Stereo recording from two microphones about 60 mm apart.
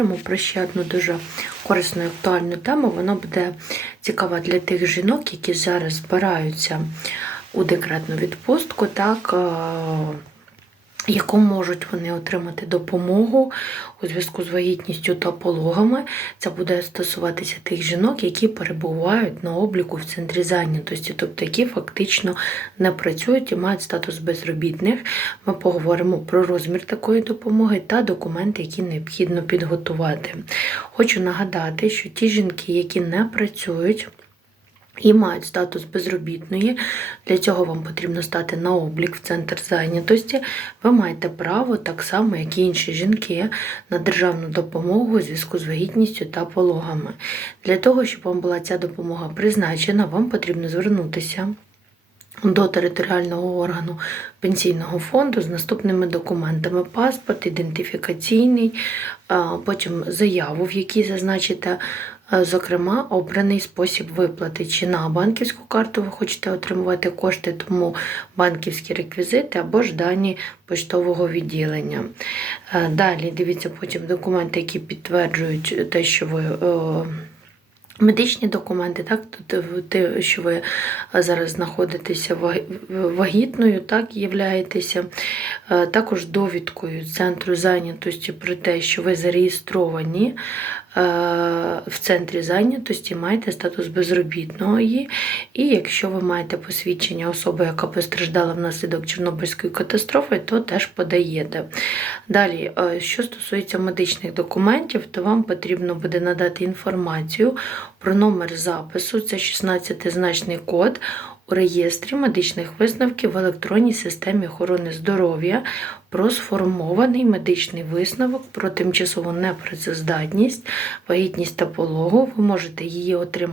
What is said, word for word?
Про ще одну дуже корисну і актуальну тему. Вона буде цікава для тих жінок, які зараз збираються у декретну відпустку, так, яку можуть вони отримати допомогу у зв'язку з вагітністю та пологами. Це буде стосуватися тих жінок, які перебувають на обліку в центрі зайнятості, тобто які фактично не працюють і мають статус безробітних. Ми поговоримо про розмір такої допомоги та документи, які необхідно підготувати. Хочу нагадати, що ті жінки, які не працюють і мають статус безробітної, для цього вам потрібно стати на облік в центр зайнятості. Ви маєте право, так само, як і інші жінки, на державну допомогу у зв'язку з вагітністю та пологами. Для того, щоб вам була ця допомога призначена, вам потрібно звернутися до територіального органу пенсійного фонду з наступними документами: паспорт, ідентифікаційний, потім заяву, в якій зазначите, зокрема, обраний спосіб виплати. Чи на банківську карту ви хочете отримувати кошти, тому банківські реквізити або ж дані поштового відділення. Далі дивіться потім документи, які підтверджують те, що ви медичні документи, так, те, що ви зараз знаходитеся вагітною, так, являєтеся. Також довідкою центру зайнятості про те, що ви зареєстровані в центрі зайнятості, маєте статус безробітної, і якщо ви маєте посвідчення особи, яка постраждала внаслідок Чорнобильської катастрофи, то теж подаєте. Далі, що стосується медичних документів, то вам потрібно буде надати інформацію про номер запису, це шістнадцятизначний код у реєстрі медичних висновків в електронній системі охорони здоров'я про сформований медичний висновок про тимчасову непрацездатність, вагітність та пологу. Ви можете її отримати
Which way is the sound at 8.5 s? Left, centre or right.
Left.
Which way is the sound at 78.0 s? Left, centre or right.
Left.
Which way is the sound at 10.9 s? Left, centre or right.
Left.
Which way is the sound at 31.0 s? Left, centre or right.
Left.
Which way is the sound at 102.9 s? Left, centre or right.
Left.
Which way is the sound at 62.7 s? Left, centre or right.
Left.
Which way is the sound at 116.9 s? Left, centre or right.
Left.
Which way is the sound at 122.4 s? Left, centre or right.
Left.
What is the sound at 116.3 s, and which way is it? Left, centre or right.
Speech, left.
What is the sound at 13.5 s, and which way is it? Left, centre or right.
Speech, left.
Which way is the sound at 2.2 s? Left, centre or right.
Left.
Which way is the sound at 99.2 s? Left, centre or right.
Centre.